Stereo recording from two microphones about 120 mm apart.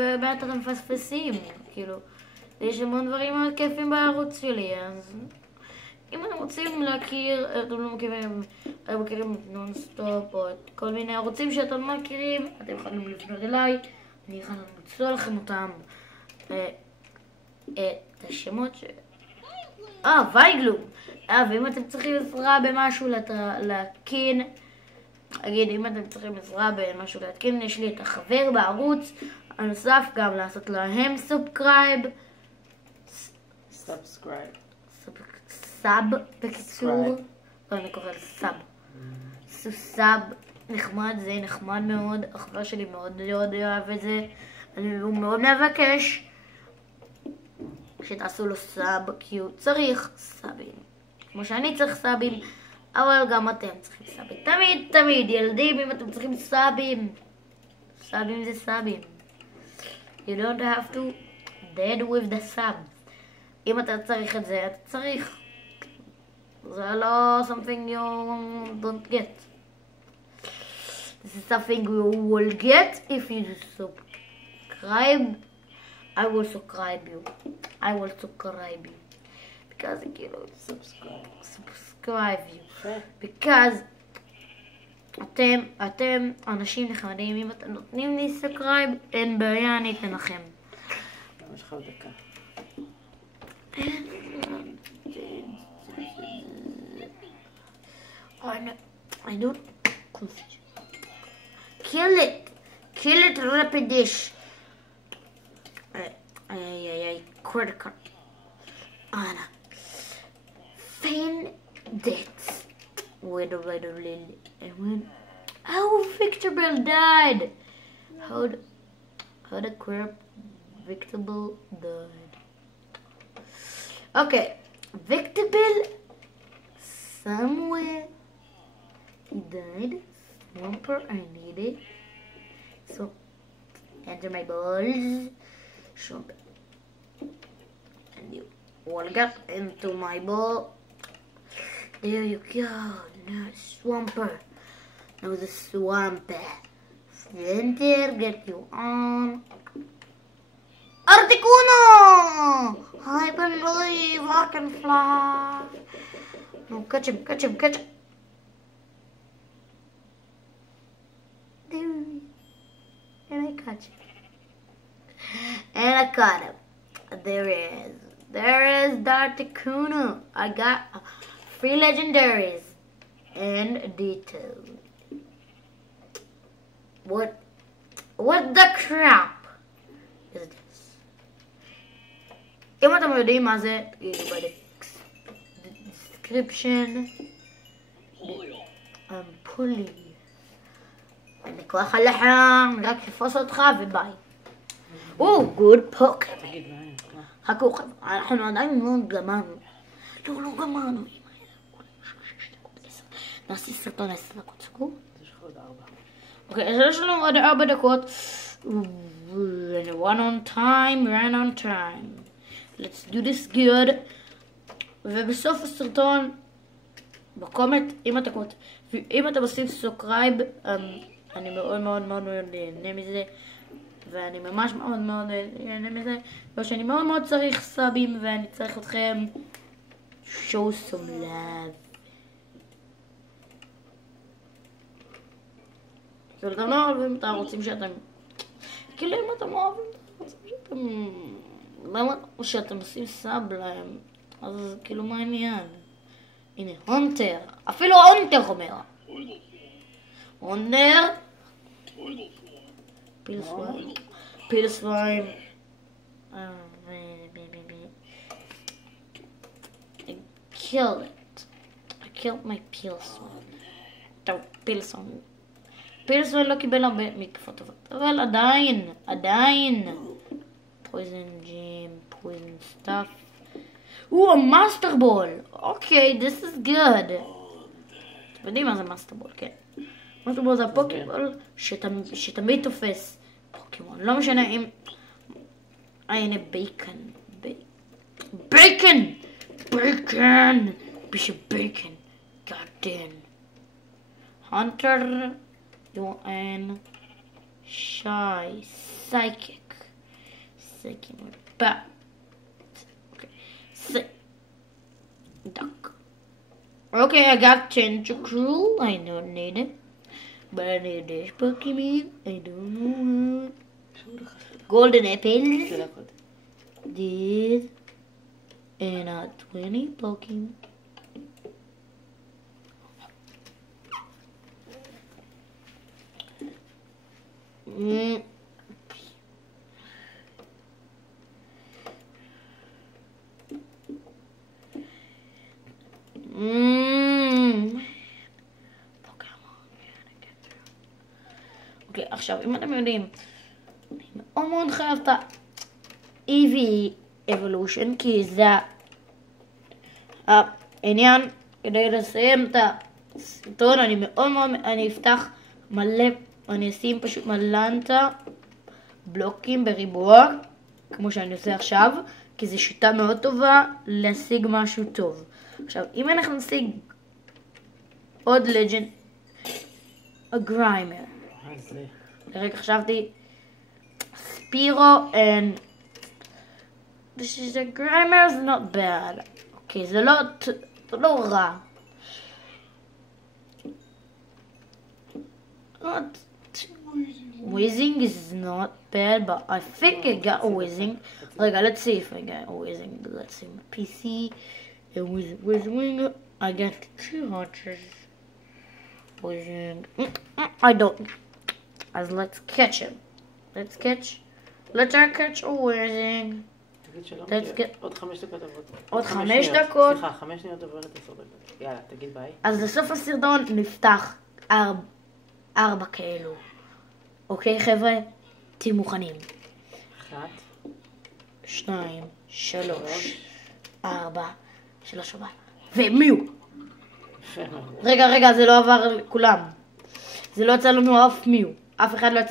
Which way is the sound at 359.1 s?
45° right (ahead or behind).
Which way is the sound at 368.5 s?
50° right (ahead or behind).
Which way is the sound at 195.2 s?
90° right.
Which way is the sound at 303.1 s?
45° right (ahead or behind).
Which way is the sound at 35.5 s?
35° right (ahead or behind).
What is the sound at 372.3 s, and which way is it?
A woman's voice, 30° right (ahead or behind).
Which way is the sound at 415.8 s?
40° right (ahead or behind).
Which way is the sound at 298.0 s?
50° right (ahead or behind).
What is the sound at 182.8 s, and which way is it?
A woman's voice, 25° right (ahead or behind).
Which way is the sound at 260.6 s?
35° right (ahead or behind).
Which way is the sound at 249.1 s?
55° left (ahead or behind).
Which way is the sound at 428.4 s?
50° right (ahead or behind).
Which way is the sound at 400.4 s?
35° right (ahead or behind).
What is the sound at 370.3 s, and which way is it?
A woman's voice, 35° right (ahead or behind).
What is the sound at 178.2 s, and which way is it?
A woman's voice, 30° right (ahead or behind).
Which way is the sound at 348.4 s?
45° right (ahead or behind).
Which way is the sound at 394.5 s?
45° right (ahead or behind).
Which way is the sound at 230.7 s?
40° right (ahead or behind).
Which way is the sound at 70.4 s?
35° right (ahead or behind).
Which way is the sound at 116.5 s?
35° right (ahead or behind).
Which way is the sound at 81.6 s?
35° right (ahead or behind).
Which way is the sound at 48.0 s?
35° right (ahead or behind).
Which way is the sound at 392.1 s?
40° right (ahead or behind).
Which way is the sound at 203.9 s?
40° right (ahead or behind).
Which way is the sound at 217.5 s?
45° right (ahead or behind).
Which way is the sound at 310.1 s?
40° right (ahead or behind).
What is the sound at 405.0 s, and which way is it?
Speech, 25° right (ahead or behind).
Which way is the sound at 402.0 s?
25° right (ahead or behind).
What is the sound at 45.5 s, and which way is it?
Speech, 20° right (ahead or behind).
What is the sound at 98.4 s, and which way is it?
Finger snapping, 35° right (ahead or behind).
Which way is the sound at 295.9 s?
55° right (ahead or behind).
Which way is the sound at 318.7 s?
45° right (ahead or behind).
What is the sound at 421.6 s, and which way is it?
Speech, 45° right (ahead or behind).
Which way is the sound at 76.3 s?
40° right (ahead or behind).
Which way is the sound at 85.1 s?
35° right (ahead or behind).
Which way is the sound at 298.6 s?
40° right (ahead or behind).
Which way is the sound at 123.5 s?
45° right (ahead or behind).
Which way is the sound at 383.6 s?
30° left (ahead or behind).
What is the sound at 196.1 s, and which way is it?
A woman's voice, 40° right (ahead or behind).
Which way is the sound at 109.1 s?
35° right (ahead or behind).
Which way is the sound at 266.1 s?
40° right (ahead or behind).